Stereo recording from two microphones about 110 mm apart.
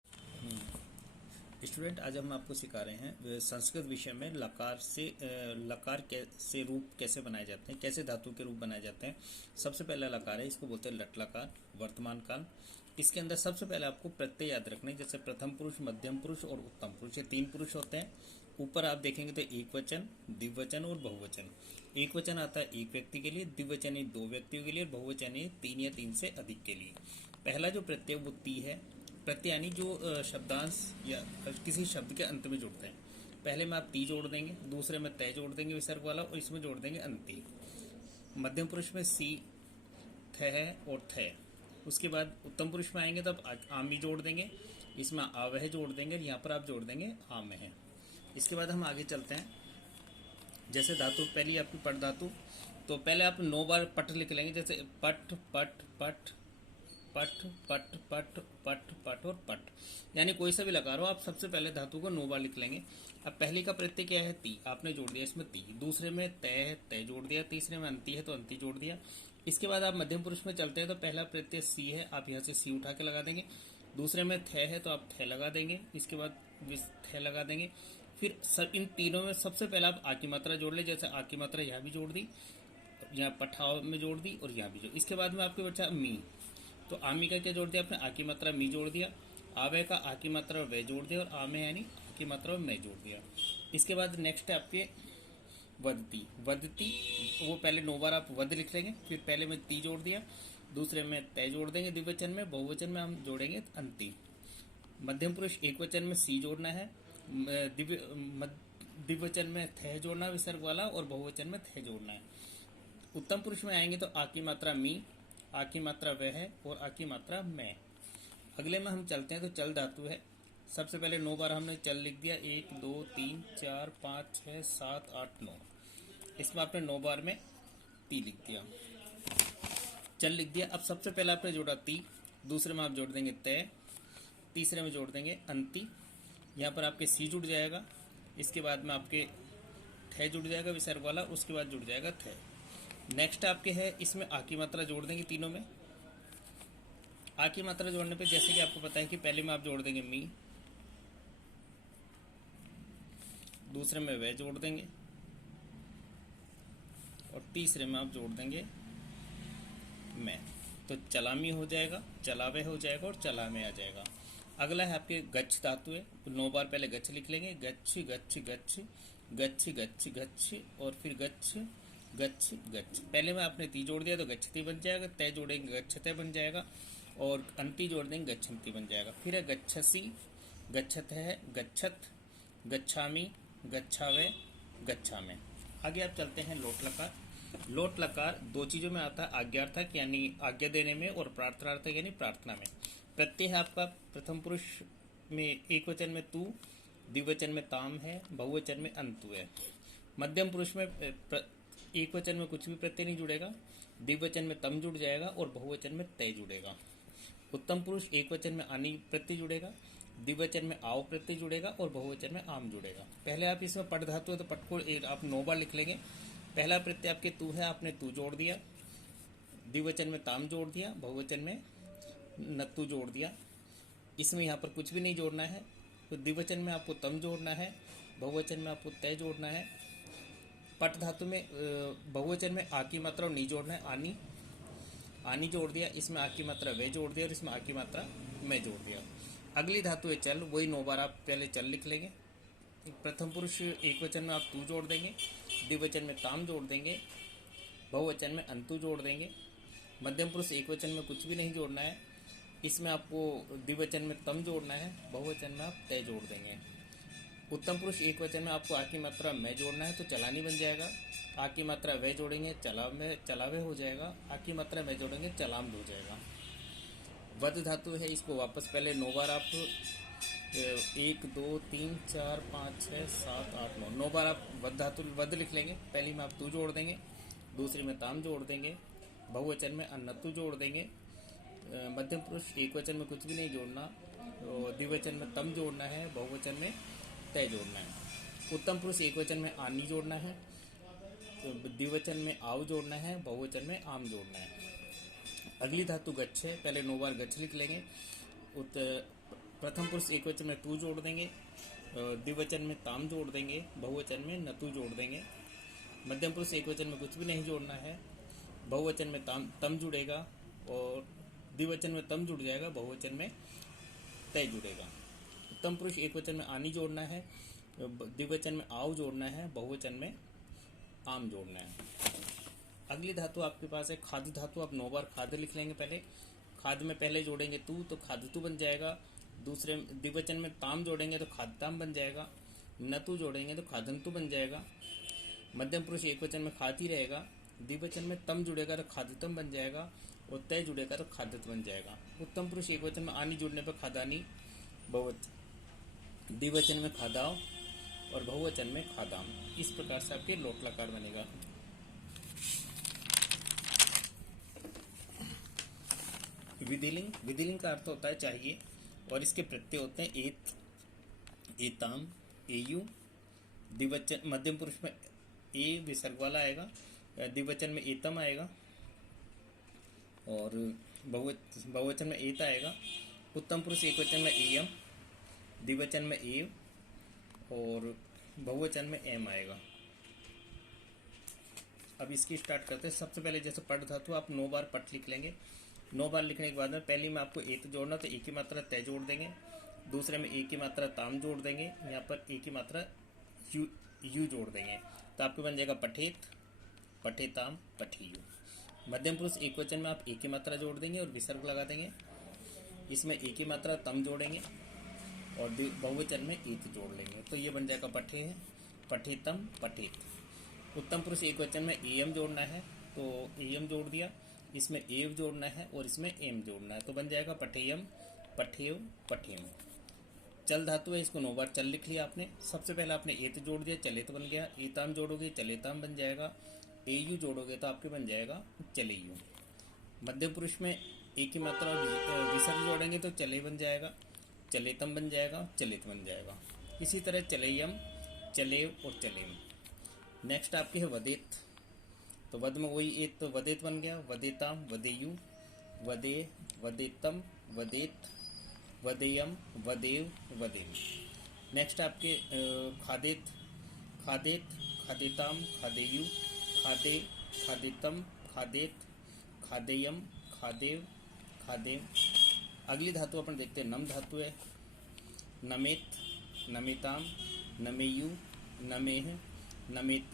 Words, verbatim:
Student, आज हम आपको सिखा रहे हैं संस्कृत विषय में लकार से लकार से रूप कैसे बनाए जाते हैं, कैसे धातु के रूप बनाए जाते हैं। सबसे पहला लकार है, इसको बोलते हैं लट लकार, वर्तमान काल। इसके अंदर सबसे पहले आपको प्रत्यय याद रखने, जैसे प्रथम पुरुष, मध्यम पुरुष और उत्तम पुरुष, ये तीन पुरुष होते हैं। ऊपर आप देखेंगे तो एक वचन, द्विवचन और बहुवचन। एक वचन आता है एक व्यक्ति के लिए, द्विवचन दो व्यक्तियों के लिए, और बहुवचन तीन या तीन से अधिक के लिए। पहला जो प्रत्यय वो ती है। प्रत्यय यानी जो शब्दांश या किसी शब्द के अंत में जुड़ते हैं। पहले में आप ती जोड़ देंगे, दूसरे में तय जोड़ देंगे विसर्ग वाला, और इसमें जोड़ देंगे अंति। मध्यम पुरुष में सी, थ है और थ। उसके बाद उत्तम पुरुष में आएंगे तब आमी जोड़ देंगे, इसमें आवह जोड़ देंगे, यहाँ पर आप जोड़ देंगे आम है। इसके बाद हम आगे चलते हैं। जैसे धातु पहली आपकी पट धातु, तो पहले आप नौ बार पट लिख लेंगे, जैसे पट पट पट पट पट पट पट पट और पट, यानी कोई सा भी लगा रहो आप सबसे पहले धातु को नौ बार लिख लेंगे। अब पहले का प्रत्यय क्या है, ती, आपने जोड़ दिया इसमें ती। दूसरे में तय, तय जोड़ दिया। तीसरे में अंति है तो अंति जोड़ दिया। इसके बाद आप मध्यम पुरुष में चलते हैं तो पहला प्रत्यय सी है, आप यहाँ से सी उठा के लगा देंगे। दूसरे में थ है तो आप थ लगा देंगे, इसके बाद थ लगा देंगे। फिर सब इन तीनों में सबसे पहले आप आ की मात्रा जोड़ ले, जैसे आ की मात्रा यहाँ भी जोड़ दी, यहाँ पठाव में जोड़ दी और यहाँ भी जोड़। इसके बाद में आपके बचा मी, तो आमी का क्या जोड़ दिया आपने, आ की मात्रा मी जोड़ दिया। आवे का आ की मात्रा वे जोड़ दिया, और आमे यानी आ की मात्रा मैं जोड़ दिया। इसके बाद नेक्स्ट है आपके वदती। वदती वो पहले नौ बार आप वद लिख लेंगे, फिर पहले में ती जोड़ दिया, दूसरे में तय जोड़ देंगे द्विवचन में, बहुवचन में हम जोड़ेंगे अंति। मध्यम पुरुष एक वचन में सी जोड़ना है, द्विवचन में थ जोड़ना विसर्ग वाला, और बहुवचन में थ जोड़ना है। उत्तम पुरुष में आएंगे तो आ की मात्रा मी, आ की मात्रा वह है और आ की मात्रा मैं। अगले में हम चलते हैं तो चल धातु है। सबसे पहले नौ बार हमने चल लिख दिया, एक दो तीन चार पाँच छः सात आठ नौ। इसमें आपने नौ बार में ती लिख दिया, चल लिख दिया। अब सबसे पहले आपने जोड़ा ती, दूसरे में आप जोड़ देंगे तय, तीसरे में जोड़ देंगे अंति। यहाँ पर आपके सी जुड़ जाएगा, इसके बाद में आपके थ जुड़ जाएगा विसर्ग वाला, उसके बाद जुड़ जाएगा थ। नेक्स्ट आपके है, इसमें आ की मात्रा जोड़ देंगे तीनों में। आ की मात्रा जोड़ने पे जैसे कि आपको पता है कि पहले में आप जोड़ देंगे मी, दूसरे में वे जोड़ देंगे, और तीसरे में आप जोड़ देंगे मैं। तो चलामी हो जाएगा, चलावे हो जाएगा और चला में आ जाएगा। अगला है आपके गच्छ धातु है, नौ बार पहले गच्छ लिख लेंगे, गच्छ गच्छ गच्छ गच्छ गच्छ गच्छ, और फिर गच्छ गच्छ गच्छ। पहले में आपने ती जोड़ दिया तो गच्छति बन जाएगा, तय जोड़ेंगे गच्छते बन जाएगा, और अंति जोड़ देंगे गच्छन्ति बन जाएगा। फिर है गच्छसी, गच्छत है, गच्छत, गच्छामी, गच्छावे, गच्छामे। आगे आप चलते हैं लोट लकार। लोट लकार दो चीजों में आता है, आज्ञार्थक यानी आज्ञा देने में, और प्रार्थनार्थक यानी प्रार्थना में। प्रत्यय है आपका प्रथम पुरुष में एक वचन में तू, द्विवचन में ताम है, बहुवचन में अंतु है। मध्यम पुरुष में एक वचन में कुछ भी प्रत्यय नहीं जुड़ेगा, द्विवचन में तम जुड़ जाएगा और बहुवचन में तय जुड़ेगा। उत्तम पुरुष एक वचन में आनी प्रत्यय जुड़ेगा, द्विवचन में आव प्रत्यय जुड़ेगा और बहुवचन में आम जुड़ेगा। पहले आप इसमें पट धातु है तो पट को आप नौ बार लिख लेंगे। पहला प्रत्यय आपके तू है, आपने तू जोड़ दिया, द्विवचन में ताम जोड़ दिया, बहुवचन में नत्तु जोड़ दिया। इसमें यहाँ पर कुछ भी नहीं जोड़ना है, तो द्विवचन में आपको तम जोड़ना है, बहुवचन में आपको तय जोड़ना है। पट धातु में बहुवचन में आ की मात्रा और नी जोड़ना है, आनी, आनी जोड़ दिया, इसमें आ की मात्रा वे जोड़ दिया, और इसमें आ की मात्रा मैं जोड़ दिया। अगली धातु है चल, वही नौ बार आप पहले चल लिख लेंगे, प्रथम पुरुष एक वचन में आप तू जोड़ देंगे, द्विवचन में ताम जोड़ देंगे, बहुवचन में अंतु जोड़ देंगे। मध्यम पुरुष एक वचन में कुछ भी नहीं जोड़ना है, इसमें आपको द्विवचन में तम जोड़ना है, बहुवचन में आप तय जोड़ देंगे। उत्तम पुरुष एक वचन में आपको आ की मात्रा मैं जोड़ना है तो चलानी बन जाएगा, आ की मात्रा वह जोड़ेंगे चला में चलावे हो जाएगा, आ की मात्रा मैं जोड़ेंगे चलाम हो जाएगा। वध धातु है, इसको वापस पहले नौ बार आप एक दो तीन चार पाँच छः सात आठ नौ नौ बार आप वध धातु वध लिख लेंगे। पहली में आप तू जोड़ देंगे, दूसरी में ताम जोड़ देंगे, बहुवचन में अन्नतु जोड़ देंगे। मध्यम पुरुष एक वचन में कुछ भी नहीं जोड़ना, द्विवचन में तम जोड़ना है, बहुवचन में तय जोड़ना है। उत्तम पुरुष एक वचन में आनी जोड़ना है, द्विवचन में आव जोड़ना है, बहुवचन में आम जोड़ना है। अगली धातु गच्छ है, पहले नौ बार गच्छ लिख लेंगे। उत प्रथम पुरुष एक वचन में तू जोड़ देंगे, द्विवचन में ताम जोड़ देंगे, बहुवचन में नतु जोड़ देंगे। मध्यम पुरुष एक वचन में कुछ भी नहीं जोड़ना है, बहुवचन में ताम तम जुड़ेगा और द्विवचन में तम जुड़ जाएगा, बहुवचन में तय जुड़ेगा। उत्तम पुरुष एक वचन में आनी जोड़ना है, द्विवचन में आव जोड़ना है, बहुवचन में आम जोड़ना है। अगली धातु आपके पास है खाद्य धातु। आप नौ बार खाद्य लिख लेंगे। पहले खाद्य में पहले जोड़ेंगे तू तो खाद्य तू बन जाएगा, दूसरे द्विवचन में ताम जोड़ेंगे तो खाद्यताम बन जाएगा, नतु जोड़ेंगे तो खादंतु बन जाएगा। मध्यम पुरुष एक वचन में खाती रहेगा, द्विवचन में तम जुड़ेगा तो खाद्यतम बन जाएगा और तय जुड़ेगा तो खाद्यत बन जाएगा। उत्तम पुरुष एक वचन में आनी जुड़ने पर खादानी, बहुवचन द्विवचन में खादाव और बहुवचन में खादाम। इस प्रकार से आपके लोट लकार बनेगा। विधिलिंग, विधिलिंग का अर्थ होता है चाहिए और इसके प्रत्यय होते हैं एत, एताम, एयु। द्विवचन मध्यम पुरुष में ए विसर्ग वाला आएगा, द्विवचन में एतम आएगा और बहुवचन में एत आएगा। उत्तम पुरुष एक वचन में एयम, द्विवचन में एव और बहुवचन में एम आएगा। अब इसकी स्टार्ट करते हैं। सबसे पहले जैसे पट धातु आप नौ बार पट लिख लेंगे। नौ बार लिखने के बाद में पहली में आपको एत जोड़ना तो एक की मात्रा तय जोड़ देंगे, दूसरे में एक की मात्रा ताम जोड़ देंगे, यहाँ पर एक की मात्रा यू यू जोड़ देंगे तो आपके बन जाएगा पठेत, पठेताम, पठेयु। मध्यम पुरुष एक वचन में आप एक की मात्रा जोड़ देंगे और विसर्ग लगा देंगे, इसमें एक की मात्रा तम जोड़ेंगे और बहुवचन में एत जोड़ लेंगे तो ये बन जाएगा पठे, पठेतम, पठेत। उत्तम पुरुष एक वचन में एयम जोड़ना है तो एयम जोड़ दिया, इसमें एव जोड़ना है और इसमें एम जोड़ना है तो बन जाएगा पठेयम, पठेव, पठेम। चल धातु है, इसको नौ बार चल लिख लिया आपने। सबसे पहले आपने एत जोड़ दिया, चलेत बन गया। एताम जोड़ोगे चलेताम बन जाएगा, एयु जोड़ोगे तो आपके बन जाएगा चलेयु। मध्य पुरुष में एक की मात्रा विसर्ग जोड़ेंगे तो चले बन जाएगा, चलेतम बन जाएगा, चलित बन जाएगा। इसी तरह चलेयम, चलेव और चलेम। नेक्स्ट आपकी है वदेत, तो वद में वही एक तो वदेत बन गया, वदेताम, वदेयु, वदे, वदेतम, वदेत, वदेयम, वदेव, वदेम। नेक्स्ट आपके खादेत, खादेत, खादेताम, खादेयु, खादे, खादेतम, खादेत, खादेयम, खादेव, खादेम। अगली धातु अपन देखते हैं नम धातु है। नमेत, नमिताम, नमेयु, नमेह, नमेत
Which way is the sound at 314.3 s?
60° left (ahead or behind).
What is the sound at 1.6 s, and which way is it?
Speech, 50° left (ahead or behind).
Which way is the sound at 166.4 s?
55° left (ahead or behind).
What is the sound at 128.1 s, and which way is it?
Speech, 45° right (ahead or behind).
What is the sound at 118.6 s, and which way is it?
Speech, 55° left (ahead or behind).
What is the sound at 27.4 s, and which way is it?
Speech, 55° left (ahead or behind).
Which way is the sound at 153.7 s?
50° left (ahead or behind).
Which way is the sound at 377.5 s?
35° left (ahead or behind).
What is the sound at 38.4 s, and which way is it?
Speech, 55° left (ahead or behind).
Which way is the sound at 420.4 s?
45° left (ahead or behind).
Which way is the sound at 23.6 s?
50° left (ahead or behind).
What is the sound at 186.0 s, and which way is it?
Speech, 50° left (ahead or behind).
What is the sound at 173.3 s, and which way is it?
Speech, 50° left (ahead or behind).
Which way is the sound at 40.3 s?
45° left (ahead or behind).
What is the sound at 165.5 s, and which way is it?
Speech, 55° right (ahead or behind).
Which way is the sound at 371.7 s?
35° left (ahead or behind).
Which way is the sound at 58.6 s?
50° left (ahead or behind).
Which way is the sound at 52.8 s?
50° left (ahead or behind).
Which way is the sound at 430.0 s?
40° left (ahead or behind).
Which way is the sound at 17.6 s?
60° left (ahead or behind).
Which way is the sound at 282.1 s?
45° left (ahead or behind).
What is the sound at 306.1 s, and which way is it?
Speech, 65° left (ahead or behind).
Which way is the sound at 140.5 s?
45° left (ahead or behind).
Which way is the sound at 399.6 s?
45° left (ahead or behind).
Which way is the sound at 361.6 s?
40° left (ahead or behind).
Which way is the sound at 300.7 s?
60° left (ahead or behind).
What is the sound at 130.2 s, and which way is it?
Speech, 45° left (ahead or behind).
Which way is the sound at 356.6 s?
45° left (ahead or behind).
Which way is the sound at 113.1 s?
45° left (ahead or behind).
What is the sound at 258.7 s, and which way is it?
Speech, 45° left (ahead or behind).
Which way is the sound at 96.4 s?
55° left (ahead or behind).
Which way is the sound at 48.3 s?
40° left (ahead or behind).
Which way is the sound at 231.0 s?
45° left (ahead or behind).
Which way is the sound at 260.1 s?
50° left (ahead or behind).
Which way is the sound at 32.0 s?
45° left (ahead or behind).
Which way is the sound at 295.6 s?
50° left (ahead or behind).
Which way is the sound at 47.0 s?
50° left (ahead or behind).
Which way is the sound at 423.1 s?
40° left (ahead or behind).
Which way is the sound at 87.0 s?
50° left (ahead or behind).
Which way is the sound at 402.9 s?
40° left (ahead or behind).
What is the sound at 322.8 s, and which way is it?
Speech, 55° left (ahead or behind).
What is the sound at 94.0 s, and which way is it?
Speech, 65° left (ahead or behind).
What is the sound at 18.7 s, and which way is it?
Speech, 40° left (ahead or behind).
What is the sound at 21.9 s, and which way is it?
Speech, 60° left (ahead or behind).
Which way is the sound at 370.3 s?
45° left (ahead or behind).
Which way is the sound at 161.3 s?
75° right (ahead or behind).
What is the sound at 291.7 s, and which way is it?
Speech, 45° left (ahead or behind).